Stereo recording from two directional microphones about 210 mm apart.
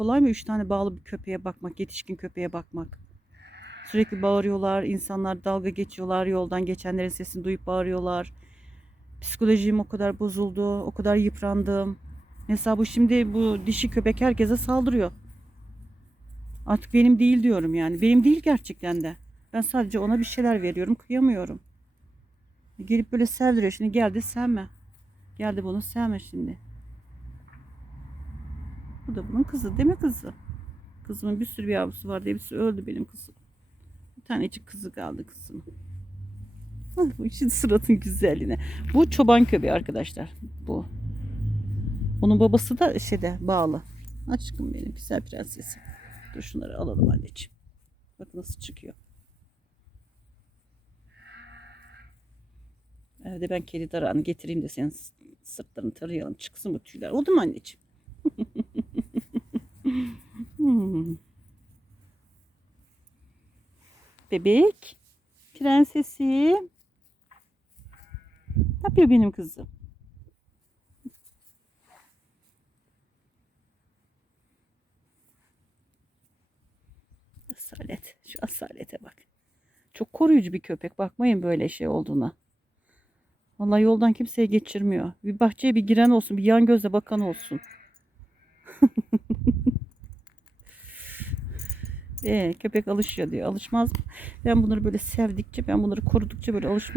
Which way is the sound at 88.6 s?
10° right (ahead or behind).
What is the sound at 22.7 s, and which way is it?
Speech, 10° right (ahead or behind).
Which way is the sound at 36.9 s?
15° right (ahead or behind).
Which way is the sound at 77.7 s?
5° right (ahead or behind).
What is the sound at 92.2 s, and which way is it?
Speech, 10° right (ahead or behind).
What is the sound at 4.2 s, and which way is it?
Speech, 5° right (ahead or behind).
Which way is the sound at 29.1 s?
5° right (ahead or behind).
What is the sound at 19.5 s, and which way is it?
Speech, 5° right (ahead or behind).